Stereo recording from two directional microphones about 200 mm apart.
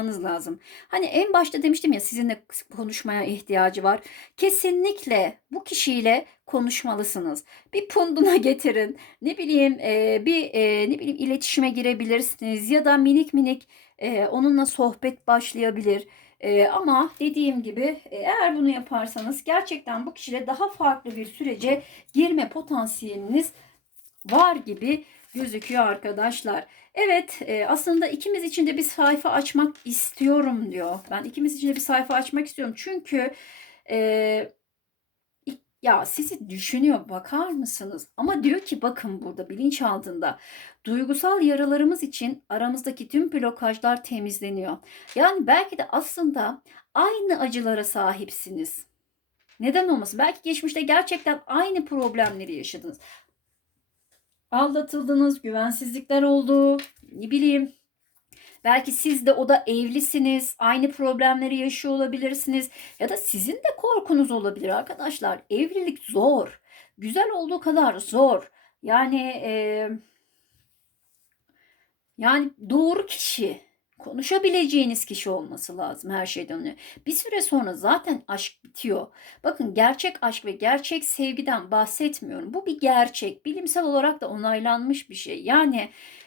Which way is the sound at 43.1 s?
40° left (ahead or behind).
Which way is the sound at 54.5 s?
30° left (ahead or behind).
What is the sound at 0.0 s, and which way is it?
A woman's voice, 50° left (ahead or behind).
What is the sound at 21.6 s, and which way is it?
A woman's voice, 40° left (ahead or behind).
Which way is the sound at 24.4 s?
45° left (ahead or behind).